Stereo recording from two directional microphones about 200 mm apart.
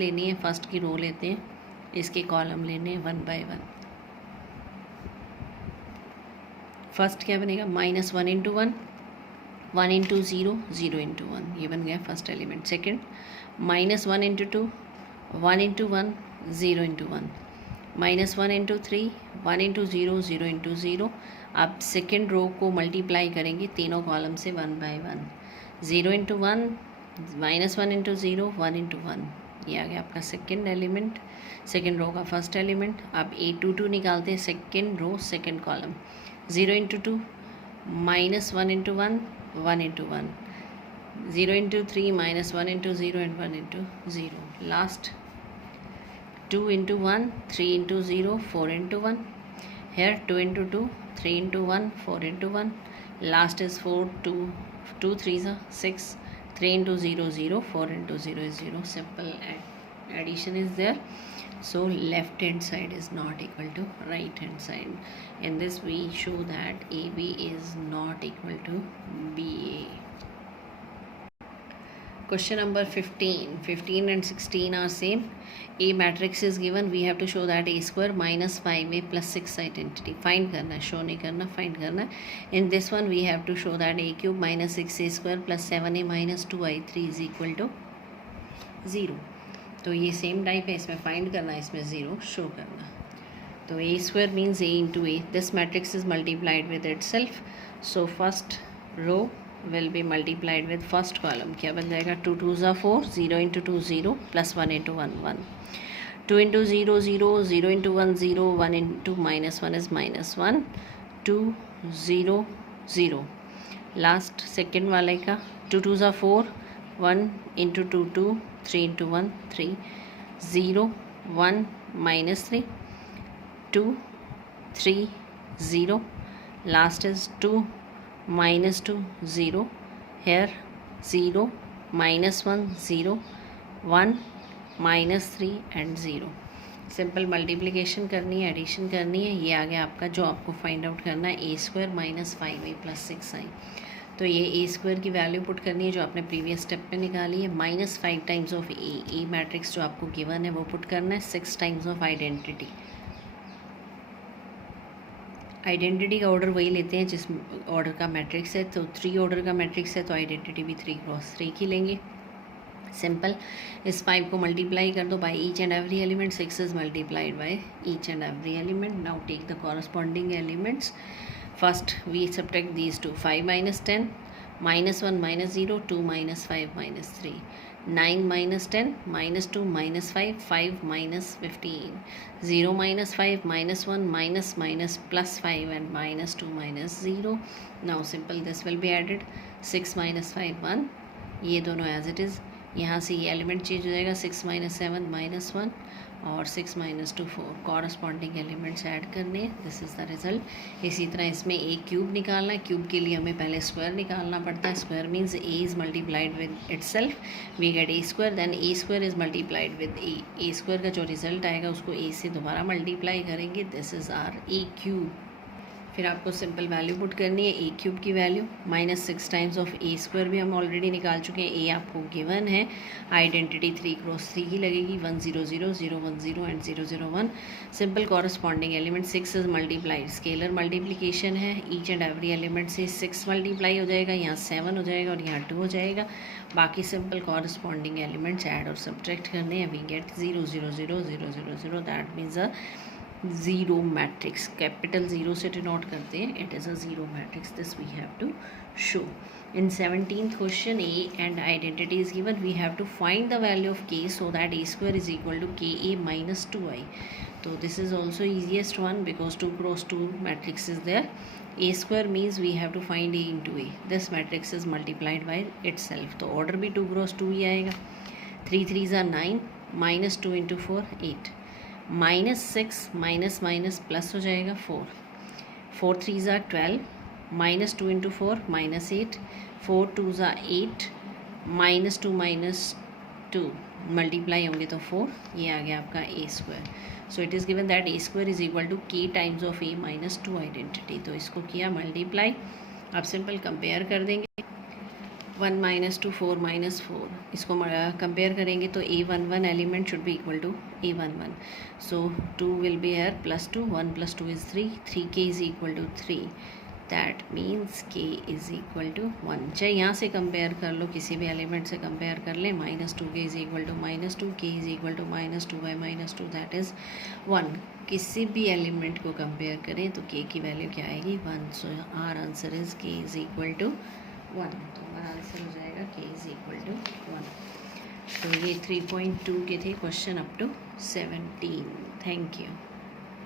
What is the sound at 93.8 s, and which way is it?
A woman's voice, 45° right (ahead or behind).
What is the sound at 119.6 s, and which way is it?
A woman's voice, 55° right (ahead or behind).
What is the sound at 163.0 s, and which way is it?
Speech, 55° right (ahead or behind).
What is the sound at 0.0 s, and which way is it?
A woman's voice, 55° right (ahead or behind).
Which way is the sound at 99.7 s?
50° right (ahead or behind).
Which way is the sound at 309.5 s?
50° right (ahead or behind).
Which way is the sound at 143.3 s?
55° right (ahead or behind).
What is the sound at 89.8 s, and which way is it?
A woman's voice, 50° right (ahead or behind).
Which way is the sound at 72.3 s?
45° right (ahead or behind).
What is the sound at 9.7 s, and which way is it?
A woman's voice, 55° right (ahead or behind).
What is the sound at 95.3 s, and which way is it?
Speech, 45° right (ahead or behind).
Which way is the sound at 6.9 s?
55° right (ahead or behind).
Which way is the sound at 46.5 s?
55° right (ahead or behind).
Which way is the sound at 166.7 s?
55° right (ahead or behind).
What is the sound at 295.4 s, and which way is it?
Speech, 50° right (ahead or behind).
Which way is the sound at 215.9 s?
50° right (ahead or behind).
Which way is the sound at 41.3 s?
55° right (ahead or behind).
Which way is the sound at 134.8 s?
55° right (ahead or behind).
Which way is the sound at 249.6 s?
55° right (ahead or behind).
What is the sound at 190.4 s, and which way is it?
A woman's voice, 55° right (ahead or behind).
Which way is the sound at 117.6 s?
60° right (ahead or behind).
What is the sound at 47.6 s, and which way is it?
Speech, 55° right (ahead or behind).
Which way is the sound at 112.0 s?
60° right (ahead or behind).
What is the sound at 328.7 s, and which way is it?
Speech, 55° right (ahead or behind).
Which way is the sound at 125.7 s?
55° right (ahead or behind).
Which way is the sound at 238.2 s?
50° right (ahead or behind).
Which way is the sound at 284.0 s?
55° right (ahead or behind).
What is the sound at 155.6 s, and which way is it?
Speech, 50° right (ahead or behind).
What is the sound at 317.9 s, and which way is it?
Speech, 50° right (ahead or behind).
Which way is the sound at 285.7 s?
55° right (ahead or behind).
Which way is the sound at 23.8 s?
50° right (ahead or behind).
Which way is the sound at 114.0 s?
55° right (ahead or behind).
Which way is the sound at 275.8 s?
55° right (ahead or behind).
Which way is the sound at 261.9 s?
50° right (ahead or behind).